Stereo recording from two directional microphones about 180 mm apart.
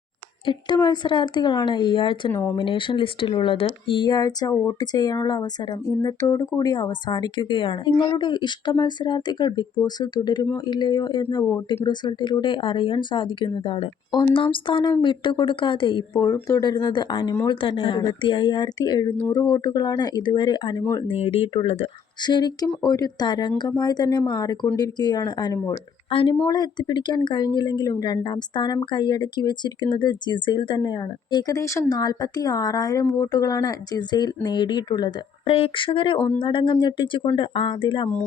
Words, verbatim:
എട്ട് മത്സരാർത്ഥികളാണ് ഈ ആഴ്ച നോമിനേഷൻ ലിസ്റ്റിലുള്ളത്. ഈ ആഴ്ച വോട്ട് ചെയ്യാനുള്ള അവസരം ഇന്നത്തോടു കൂടി അവസാനിക്കുകയാണ്. നിങ്ങളുടെ ഇഷ്ട മത്സരാർത്ഥികൾ ബിഗ് ബോസിൽ തുടരുമോ ഇല്ലയോ എന്ന് വോട്ടിംഗ് റിസൾട്ടിലൂടെ അറിയാൻ സാധിക്കുന്നതാണ്. ഒന്നാം സ്ഥാനം വിട്ടുകൊടുക്കാതെ ഇപ്പോഴും തുടരുന്നത് അനുമോൾ തന്നെയാണ്. അറുപത്തി അയ്യായിരത്തി എഴുന്നൂറ് വോട്ടുകളാണ് ഇതുവരെ അനുമോൾ നേടിയിട്ടുള്ളത്. ശരിക്കും ഒരു തരംഗമായി തന്നെ മാറിക്കൊണ്ടിരിക്കുകയാണ് അനുമോൾ. അനുമോളെ എത്തിപ്പിടിക്കാൻ കഴിഞ്ഞില്ലെങ്കിലും രണ്ടാം സ്ഥാനം കൈയടക്കി വെച്ചിരിക്കുന്നത് ജിസേൽ തന്നെയാണ്. ഏകദേശം നാൽപ്പത്തി ആറായിരം വോട്ടുകളാണ് ജിസേൽ നേടിയിട്ടുള്ളത്. പ്രേക്ഷകരെ ഒന്നടങ്കം ഞെട്ടിച്ചുകൊണ്ട് ആദില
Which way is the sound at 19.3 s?
20° left (ahead or behind).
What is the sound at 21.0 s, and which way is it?
Speech, 30° left (ahead or behind).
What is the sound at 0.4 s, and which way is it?
Speech, 25° left (ahead or behind).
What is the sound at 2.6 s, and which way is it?
Speech, 30° left (ahead or behind).